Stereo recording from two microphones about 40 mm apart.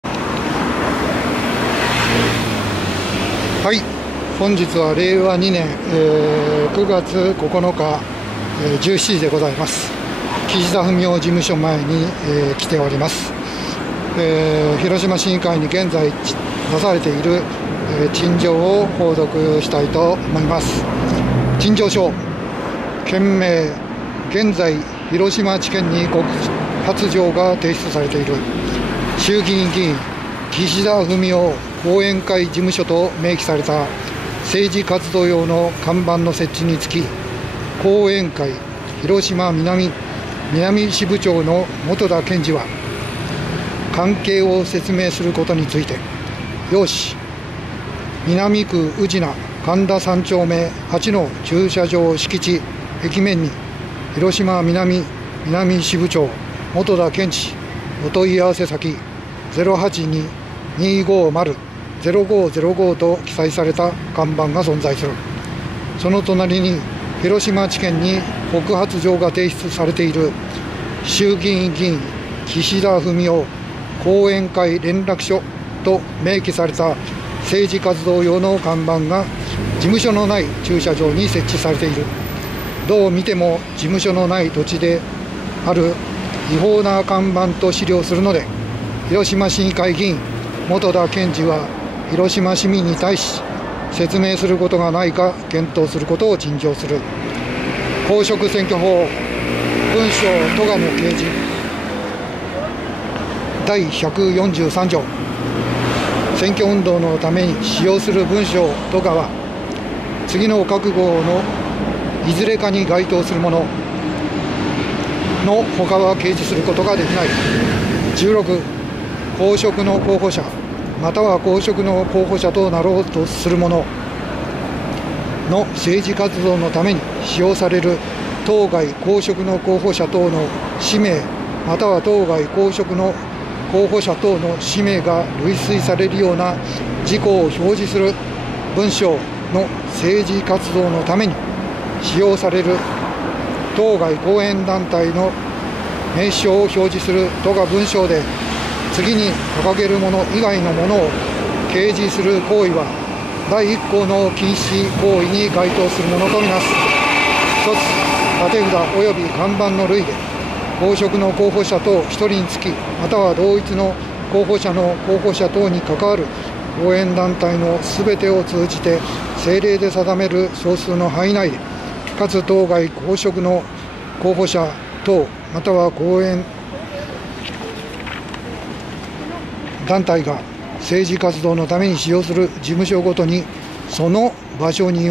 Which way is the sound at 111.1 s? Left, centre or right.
Centre.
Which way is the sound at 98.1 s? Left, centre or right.
Centre.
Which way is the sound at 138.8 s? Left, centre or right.
Centre.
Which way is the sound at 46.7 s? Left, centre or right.
Centre.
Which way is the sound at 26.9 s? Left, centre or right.
Centre.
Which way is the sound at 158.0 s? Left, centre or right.
Left.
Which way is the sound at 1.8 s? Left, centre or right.
Left.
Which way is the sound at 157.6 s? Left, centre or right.
Centre.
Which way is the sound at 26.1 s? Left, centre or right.
Centre.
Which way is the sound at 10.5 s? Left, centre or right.
Centre.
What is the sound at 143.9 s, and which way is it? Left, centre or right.
Speech, centre.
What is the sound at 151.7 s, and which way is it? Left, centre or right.
Speech, centre.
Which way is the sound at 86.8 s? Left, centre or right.
Centre.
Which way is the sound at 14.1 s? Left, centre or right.
Centre.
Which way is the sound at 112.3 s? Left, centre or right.
Centre.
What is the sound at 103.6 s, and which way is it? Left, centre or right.
Speech, centre.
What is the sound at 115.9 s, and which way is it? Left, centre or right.
Speech, centre.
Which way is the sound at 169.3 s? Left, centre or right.
Centre.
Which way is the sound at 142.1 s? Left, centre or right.
Centre.